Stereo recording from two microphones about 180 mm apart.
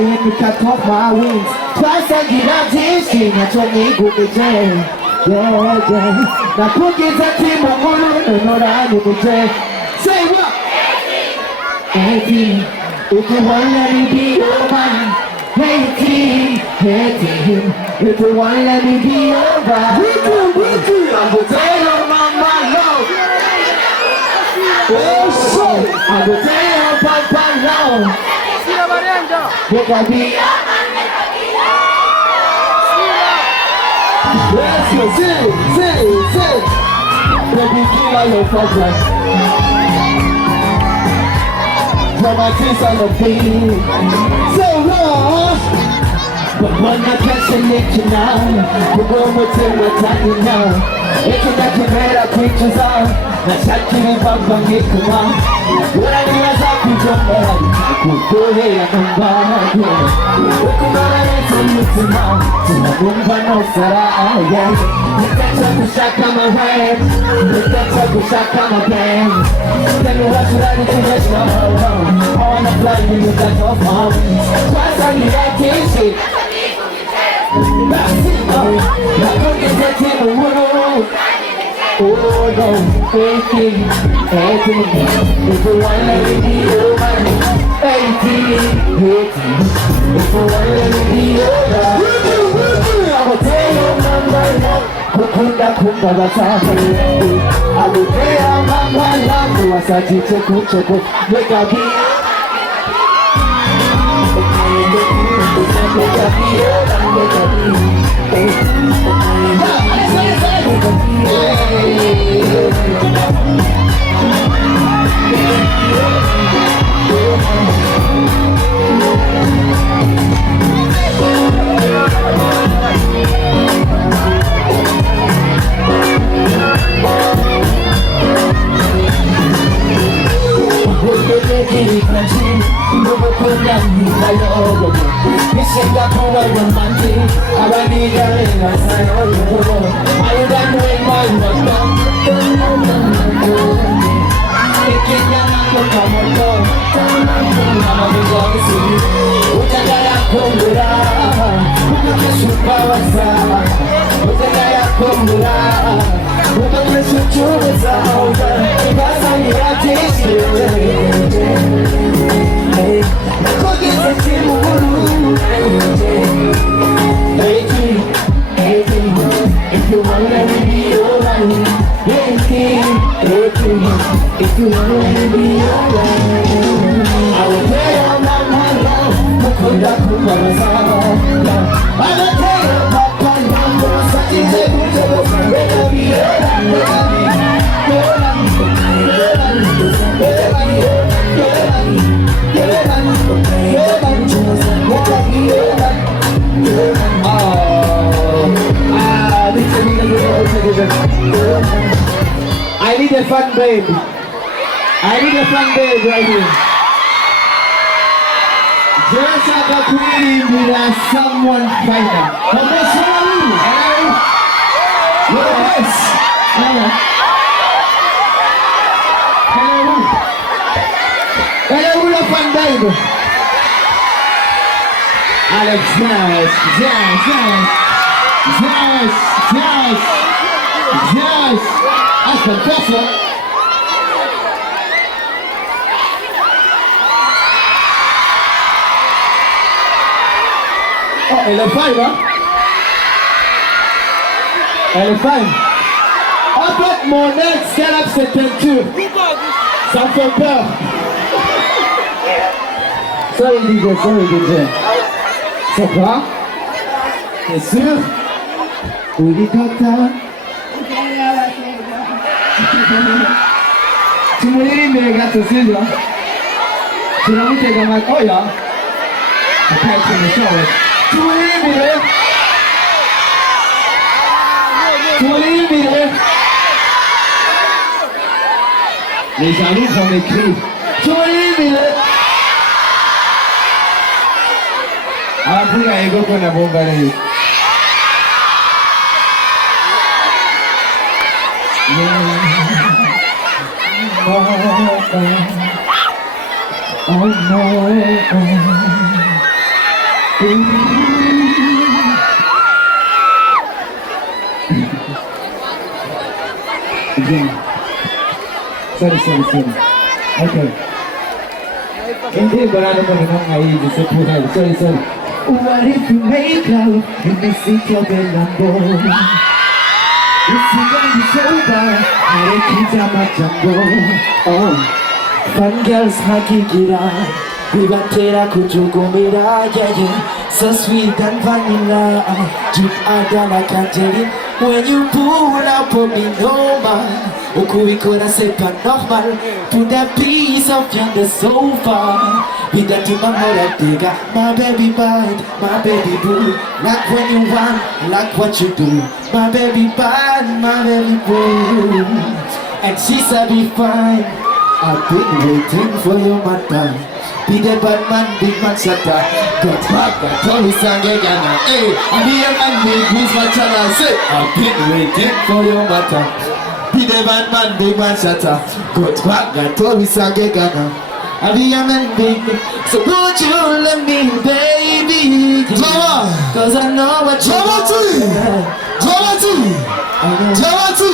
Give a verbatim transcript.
You can cut off my wings. Twice I did not taste it. I told me go to jail. Yeah, yeah. Now cookies are team of one. I know that I go to jail. Say what? eighteen. If you want let me be your man. eighteen. eighteen. If you want let me be your man. We do, we do. I'm going to tell you about my love. Oh, so I'm going to tell you about my love. Look at me. Let's go, sing, sing, sing. Baby, feel like your father. From my kiss on the beat. So long. But when I catch a nature now, the woman till we're talking now. It's a that you made our pictures out. I shot you in back on it, come on. What I do is I keep your head. I could go ahead and come back again. Looking on it, it's a little now. So I don't want no set out, yeah. Let that chuckle shot come my head. Let that chuckle shot come again. Tell me what should I do to this now? I wanna fly you with that off my wings. Twice I need that king shit. That's it, boy. I don't get that in the world. Oh no, eighteen, eighteen. If you want let me be your man. eighteen, eighteen. If you want let me be your man. I will tell you mama love. Kukunda kumba batata. I will tell you mama love. Wasaji choko choko. Make a be. Make a be. Make a be. If you wanna be alright, I will tell you about my love. Mukunda kumbaza, I will tell you about my love. Such a good job, better be alright, better be I need a fun babe. I need a front page right here. 제사가 국민입니다. Someone fighter. Come Yes. Hello. Hello. Hello, Fan Baby. Alex, yes, yes, yes, yes, yes, yes. That's fantastic. Oh, elle est fine, hein? Elle est fine. En fait, mon ex-scalap, c'est teinture. Ça me fait peur. Sorry, D J, sorry, D J. Ça va? T'es sûr? Oui, tata. Tu me dis, mais regarde aussi, là. Tu l'as mis, t'es dans ma... Oh, là. C'est pas être méchant, ouais. Tu me dis, mais... Tu me dis, mais... Les jaloux vont m'écrire. Tu me dis, mais... Après, il y a un qu'on a bombardé. Oh no. Again. Sorry, sorry, sorry. Okay. Hindi, wala naman nang ngayon sa puhay. Sorry, sorry. What if you make love in the city of Elambo? It's gonna be so bad, I can't jumbo. Oh, fun girls hakikira, bibatera kuchukumira, yeah yeah. So sweet and vanilla, drip adana canterin. When you pull up on me, no man. Ukuikora c'est pas normal. Put that piece of you on the sofa. With that in my heart, digga. My baby bite, my baby boo. Like when you want, like what you do. My baby bite, my baby boo. And she said be fine. I've been waiting for you, my time. Be the bad man, big man, shut up. Got back, got all his sang again. Hey, I'm here and big who's my channel. Say, I've been waiting for you, my time. Be the bad man, big man, shut up. Got back, got all his sang again. I'm here and big. So won't you let me, baby? Cause I know what you want. Drama two! Drama two! Drama two!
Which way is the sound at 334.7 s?
25° right (ahead or behind).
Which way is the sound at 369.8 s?
20° right (ahead or behind).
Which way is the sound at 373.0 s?
20° right (ahead or behind).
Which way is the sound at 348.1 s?
25° right (ahead or behind).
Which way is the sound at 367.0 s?
15° right (ahead or behind).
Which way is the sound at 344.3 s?
20° right (ahead or behind).